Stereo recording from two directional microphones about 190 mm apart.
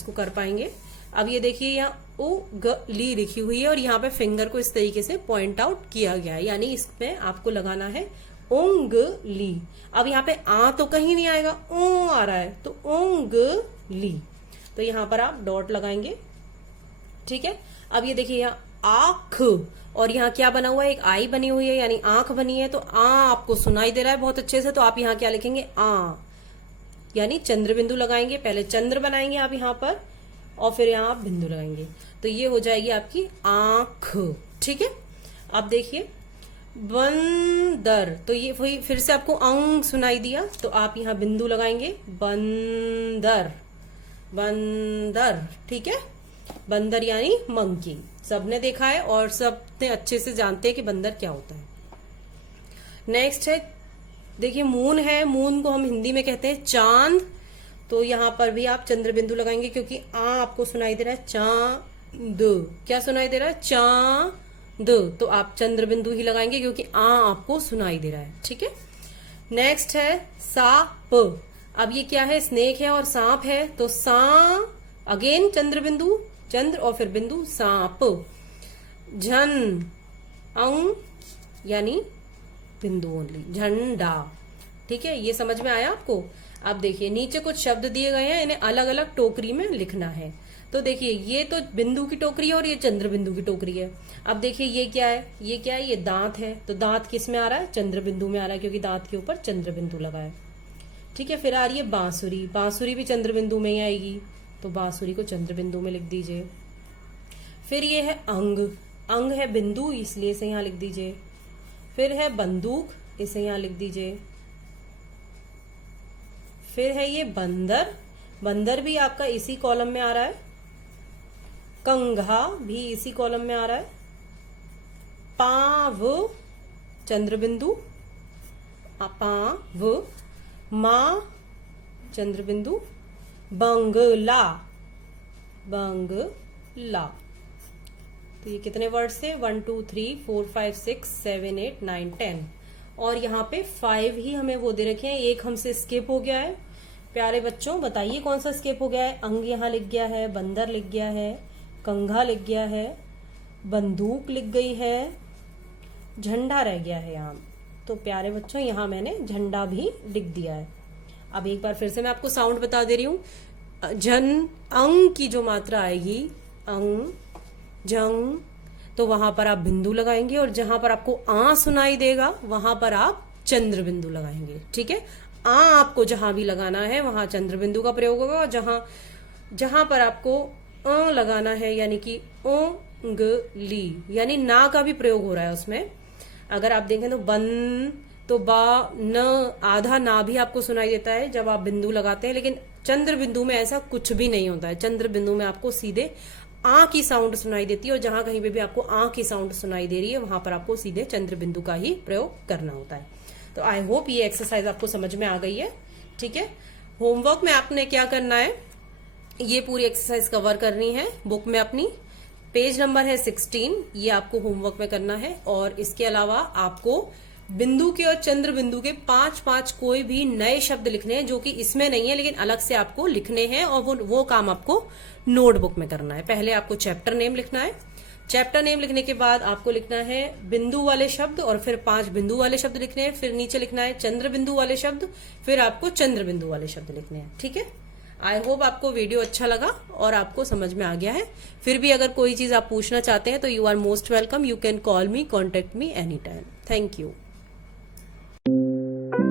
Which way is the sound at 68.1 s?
50° right (ahead or behind).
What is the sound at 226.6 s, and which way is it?
A woman's voice, 55° right (ahead or behind).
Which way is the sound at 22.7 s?
50° right (ahead or behind).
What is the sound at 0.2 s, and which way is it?
A woman's voice, 50° right (ahead or behind).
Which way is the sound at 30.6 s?
40° right (ahead or behind).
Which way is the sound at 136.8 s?
35° right (ahead or behind).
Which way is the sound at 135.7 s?
35° right (ahead or behind).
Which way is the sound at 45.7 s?
45° right (ahead or behind).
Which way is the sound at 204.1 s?
45° right (ahead or behind).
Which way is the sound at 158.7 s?
30° right (ahead or behind).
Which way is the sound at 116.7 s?
40° right (ahead or behind).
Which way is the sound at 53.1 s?
50° right (ahead or behind).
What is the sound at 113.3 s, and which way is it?
A woman's voice, 40° right (ahead or behind).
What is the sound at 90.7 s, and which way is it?
A woman's voice, 45° right (ahead or behind).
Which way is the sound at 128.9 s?
45° right (ahead or behind).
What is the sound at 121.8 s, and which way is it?
A woman's voice, 40° right (ahead or behind).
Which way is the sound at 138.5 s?
40° right (ahead or behind).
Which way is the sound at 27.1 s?
45° right (ahead or behind).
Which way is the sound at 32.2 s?
45° right (ahead or behind).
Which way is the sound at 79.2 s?
45° right (ahead or behind).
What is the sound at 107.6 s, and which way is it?
A woman's voice, 40° right (ahead or behind).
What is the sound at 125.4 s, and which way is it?
A woman's voice, 40° right (ahead or behind).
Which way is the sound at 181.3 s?
50° right (ahead or behind).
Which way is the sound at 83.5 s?
50° right (ahead or behind).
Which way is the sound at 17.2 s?
40° right (ahead or behind).